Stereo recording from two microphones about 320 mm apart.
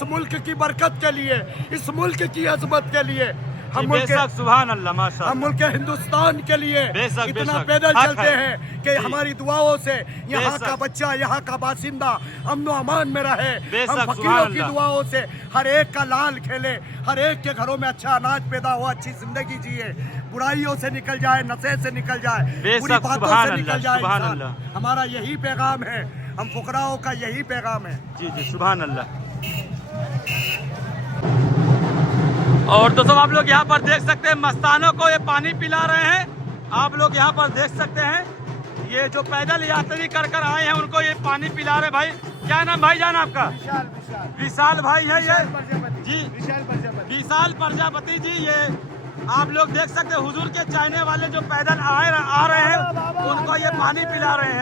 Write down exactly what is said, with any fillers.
मुल्क की बरकत के लिए, इस मुल्क की अजमत के लिए, हम मुल्क सुभान अल्लाह माशाअल्लाह, हम मुल्क हिंदुस्तान के लिए इतना पैदल चलते हैं कि हमारी दुआओं से यहाँ का बच्चा, यहाँ का बासिंदा अमन अमान में रहे। हम फकीरों की दुआओं से हर एक का लाल खेले, हर एक के घरों में अच्छा अनाज पैदा हो, अच्छी जिंदगी जिए, बुराइयों से निकल जाए, नशे से निकल जाए, बुरी बातों से निकल जाए। हमारा यही पैगाम है, हम फुकराओं का यही पैगाम है। जी जी सुभान अल्लाह। और दोस्तों आप लोग यहाँ पर देख सकते हैं मस्तानों को ये पानी पिला रहे हैं। आप लोग यहाँ पर देख सकते हैं ये जो पैदल यात्री कर कर आए हैं उनको ये पानी पिला रहे। भाई क्या नाम भाई जान आपका? विशाल, विशाल। विशाल भाई है ये जी, विशाल प्रजापति जी। ये आप लोग देख सकते हैं हुजूर के चाहने वाले जो पैदल आए आ रहे हैं उनको ये पानी पिला रहे हैं।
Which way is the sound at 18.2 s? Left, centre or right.
Centre.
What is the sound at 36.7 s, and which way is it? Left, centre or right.
Speech, centre.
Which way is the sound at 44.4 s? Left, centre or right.
Centre.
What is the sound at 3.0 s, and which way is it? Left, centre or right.
A man's voice, centre.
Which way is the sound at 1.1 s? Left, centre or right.
Centre.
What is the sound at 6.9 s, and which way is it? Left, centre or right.
A man's voice, centre.